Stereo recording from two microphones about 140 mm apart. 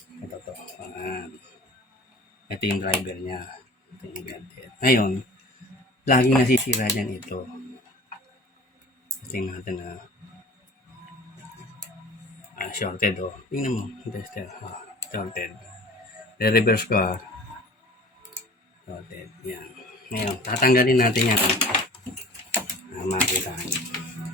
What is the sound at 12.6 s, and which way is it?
Speech, 85° left.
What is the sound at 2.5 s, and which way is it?
Speech, 70° left (ahead or behind).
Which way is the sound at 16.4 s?
90° left.